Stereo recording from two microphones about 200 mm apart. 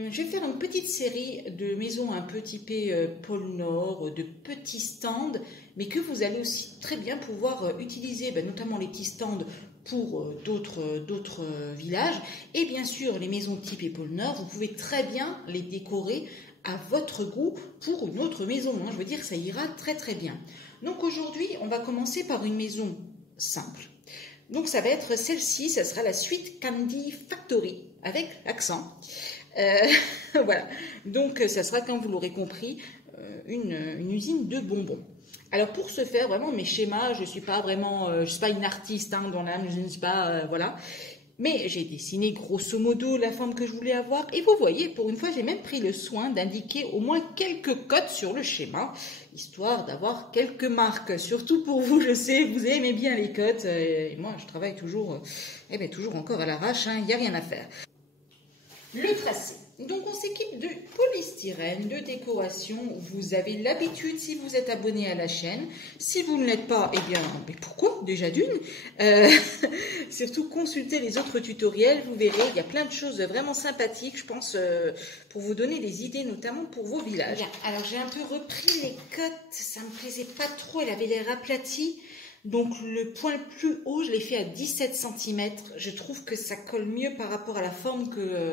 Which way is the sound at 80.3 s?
50° left (ahead or behind).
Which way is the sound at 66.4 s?
55° left (ahead or behind).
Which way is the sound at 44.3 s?
45° left (ahead or behind).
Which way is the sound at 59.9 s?
50° left (ahead or behind).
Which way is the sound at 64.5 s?
50° left (ahead or behind).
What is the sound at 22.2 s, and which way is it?
A woman's voice, 45° left (ahead or behind).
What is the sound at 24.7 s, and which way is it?
A woman's voice, 45° left (ahead or behind).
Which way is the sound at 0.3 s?
45° left (ahead or behind).